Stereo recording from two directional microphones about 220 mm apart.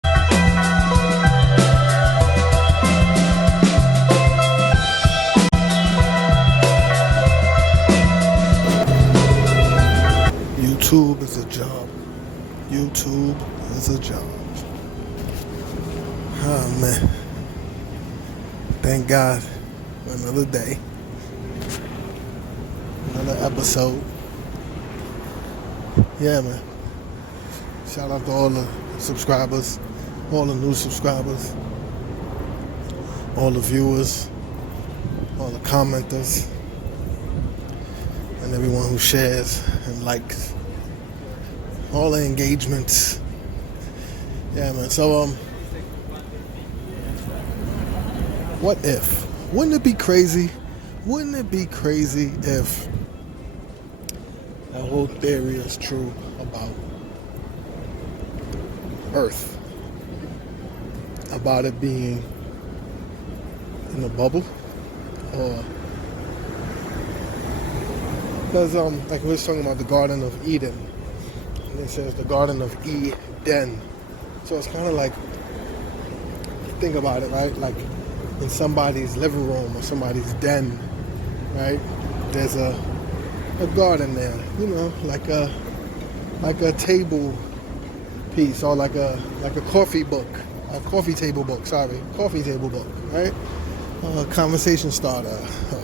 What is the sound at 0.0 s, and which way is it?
Music, centre (ahead or behind).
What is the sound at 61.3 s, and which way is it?
Speech, 45° right (ahead or behind).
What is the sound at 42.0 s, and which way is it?
A man's voice, 40° right (ahead or behind).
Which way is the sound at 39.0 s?
50° right (ahead or behind).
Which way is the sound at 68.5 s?
30° right (ahead or behind).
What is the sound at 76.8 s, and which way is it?
Speech, 35° right (ahead or behind).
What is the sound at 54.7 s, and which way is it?
Speech, 35° right (ahead or behind).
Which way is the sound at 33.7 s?
40° right (ahead or behind).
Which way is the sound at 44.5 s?
40° right (ahead or behind).